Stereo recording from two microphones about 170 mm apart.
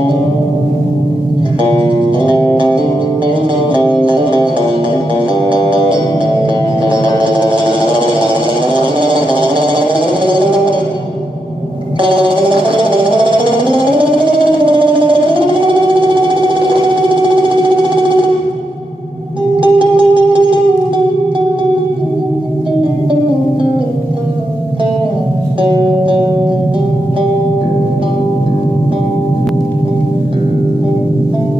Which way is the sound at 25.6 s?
30° right (ahead or behind).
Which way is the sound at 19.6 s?
30° right (ahead or behind).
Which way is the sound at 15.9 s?
30° right (ahead or behind).